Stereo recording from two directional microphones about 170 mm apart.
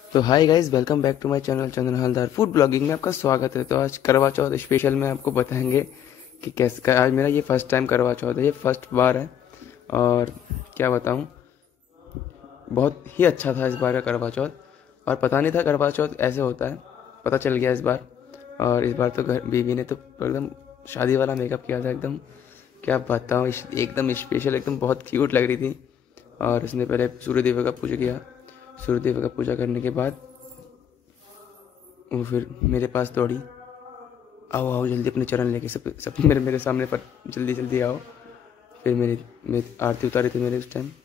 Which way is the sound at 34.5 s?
10° left (ahead or behind).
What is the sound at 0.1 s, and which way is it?
Speech, 25° left (ahead or behind).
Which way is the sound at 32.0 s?
10° left (ahead or behind).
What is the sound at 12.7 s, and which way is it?
Speech, 10° left (ahead or behind).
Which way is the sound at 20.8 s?
15° left (ahead or behind).